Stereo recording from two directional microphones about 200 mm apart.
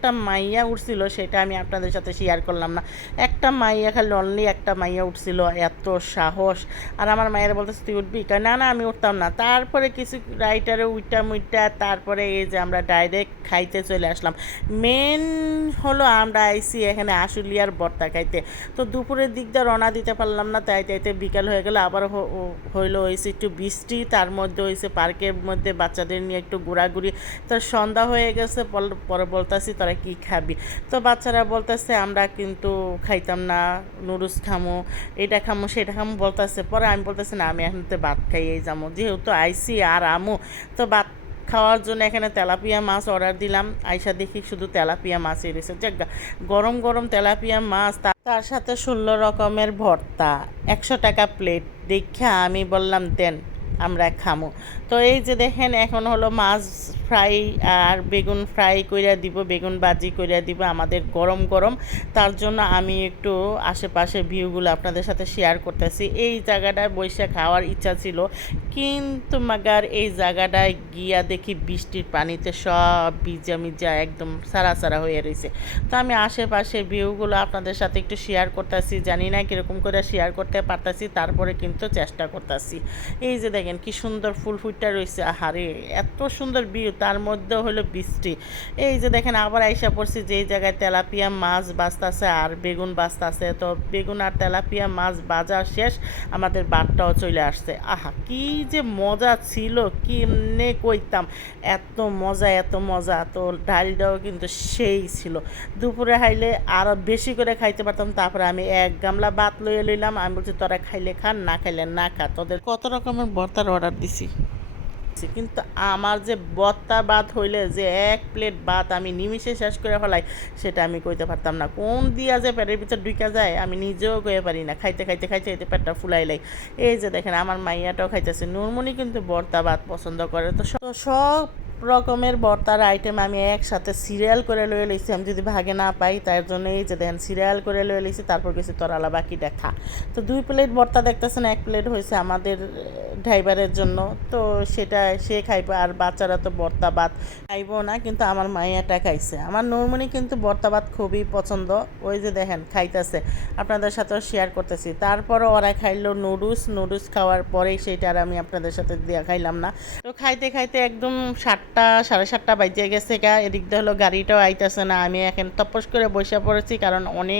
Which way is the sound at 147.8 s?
25° left (ahead or behind).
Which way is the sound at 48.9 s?
5° left (ahead or behind).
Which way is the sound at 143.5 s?
25° left (ahead or behind).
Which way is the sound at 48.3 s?
25° left (ahead or behind).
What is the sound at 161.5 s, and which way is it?
A woman's voice, 20° left (ahead or behind).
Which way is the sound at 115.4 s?
15° left (ahead or behind).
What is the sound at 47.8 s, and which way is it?
A woman's voice, 10° left (ahead or behind).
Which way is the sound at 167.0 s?
10° left (ahead or behind).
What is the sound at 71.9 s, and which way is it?
Speech, 5° left (ahead or behind).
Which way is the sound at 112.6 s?
35° left (ahead or behind).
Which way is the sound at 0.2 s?
15° left (ahead or behind).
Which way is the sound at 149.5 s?
15° left (ahead or behind).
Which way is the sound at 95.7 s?
10° left (ahead or behind).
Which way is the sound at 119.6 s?
10° left (ahead or behind).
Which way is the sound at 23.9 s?
15° left (ahead or behind).